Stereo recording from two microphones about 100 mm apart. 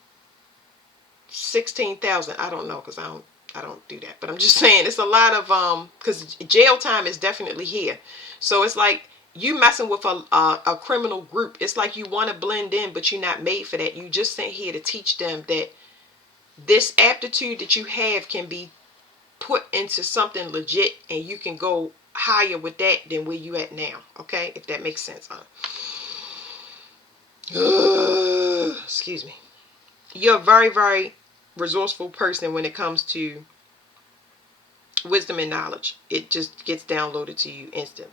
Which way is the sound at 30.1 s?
15° right (ahead or behind).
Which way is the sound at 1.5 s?
20° right (ahead or behind).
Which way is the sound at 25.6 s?
10° right (ahead or behind).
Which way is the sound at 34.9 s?
15° right (ahead or behind).